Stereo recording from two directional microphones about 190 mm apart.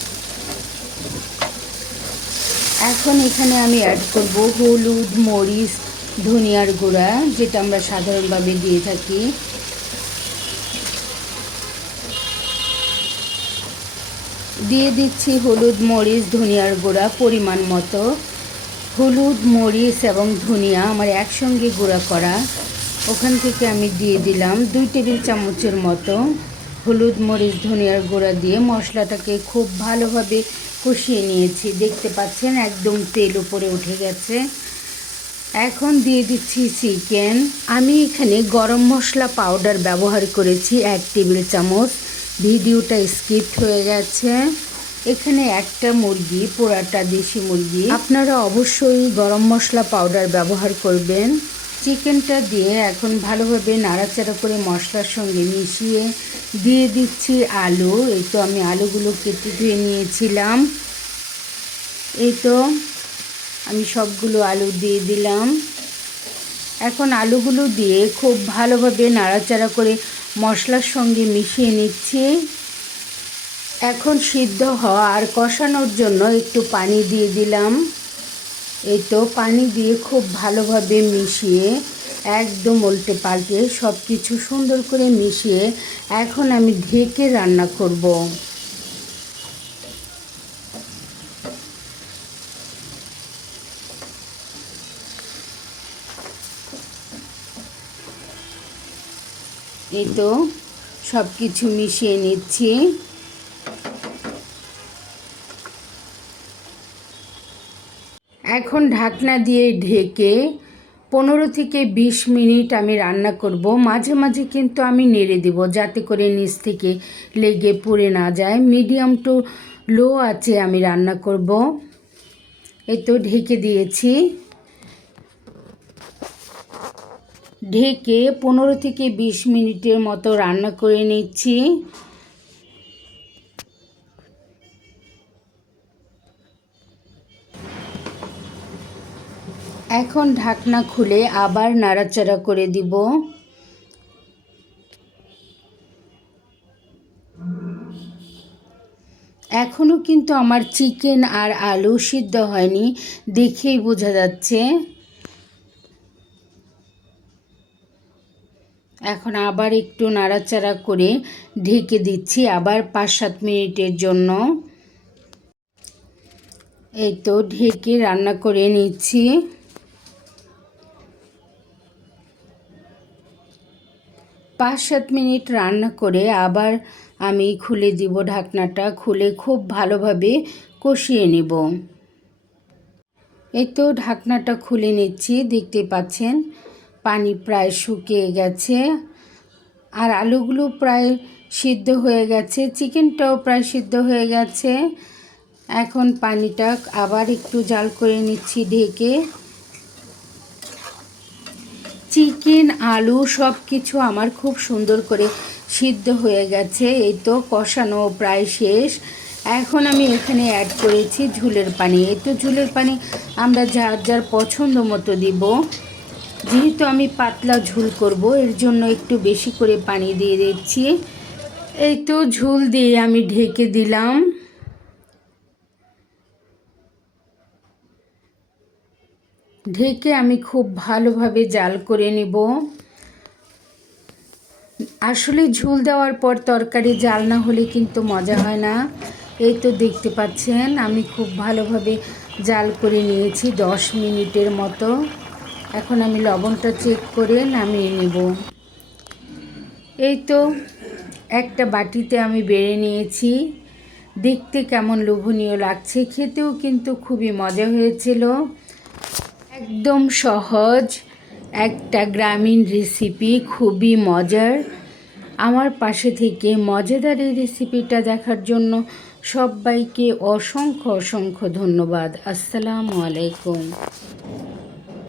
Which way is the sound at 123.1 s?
15° left (ahead or behind).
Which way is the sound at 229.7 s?
20° left (ahead or behind).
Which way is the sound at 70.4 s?
5° left (ahead or behind).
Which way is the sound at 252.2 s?
5° left (ahead or behind).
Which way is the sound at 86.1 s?
20° left (ahead or behind).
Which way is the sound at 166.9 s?
15° left (ahead or behind).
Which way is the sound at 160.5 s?
10° left (ahead or behind).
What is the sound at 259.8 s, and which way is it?
A woman's voice, 5° left (ahead or behind).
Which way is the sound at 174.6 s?
15° left (ahead or behind).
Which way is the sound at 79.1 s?
15° left (ahead or behind).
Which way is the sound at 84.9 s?
15° left (ahead or behind).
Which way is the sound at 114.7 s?
10° left (ahead or behind).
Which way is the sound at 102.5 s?
15° left (ahead or behind).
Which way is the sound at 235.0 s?
25° left (ahead or behind).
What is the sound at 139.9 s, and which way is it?
Speech, 15° left (ahead or behind).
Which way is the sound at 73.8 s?
15° left (ahead or behind).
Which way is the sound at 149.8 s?
10° left (ahead or behind).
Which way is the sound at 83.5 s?
15° left (ahead or behind).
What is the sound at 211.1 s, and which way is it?
Speech, 10° left (ahead or behind).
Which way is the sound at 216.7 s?
10° left (ahead or behind).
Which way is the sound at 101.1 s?
15° left (ahead or behind).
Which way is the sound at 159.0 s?
10° left (ahead or behind).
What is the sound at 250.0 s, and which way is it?
Speech, 5° left (ahead or behind).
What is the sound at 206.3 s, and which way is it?
Speech, 15° left (ahead or behind).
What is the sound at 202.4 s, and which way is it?
Speech, 10° left (ahead or behind).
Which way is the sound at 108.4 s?
15° left (ahead or behind).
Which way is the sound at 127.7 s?
10° left (ahead or behind).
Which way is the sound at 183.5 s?
15° left (ahead or behind).